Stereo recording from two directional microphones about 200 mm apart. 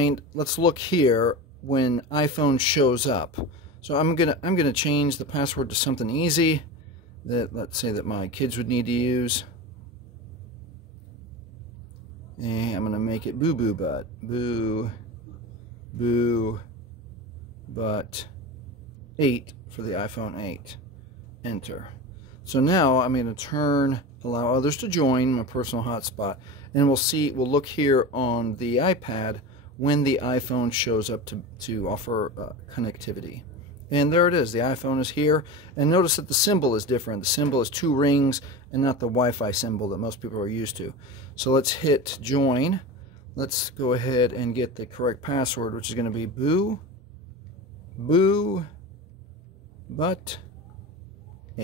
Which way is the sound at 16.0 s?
25° left (ahead or behind).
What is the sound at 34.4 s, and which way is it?
Speech, 25° left (ahead or behind).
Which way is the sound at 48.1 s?
25° left (ahead or behind).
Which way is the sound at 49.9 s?
25° left (ahead or behind).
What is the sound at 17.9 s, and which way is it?
Speech, 25° left (ahead or behind).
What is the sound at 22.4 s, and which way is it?
Speech, 20° left (ahead or behind).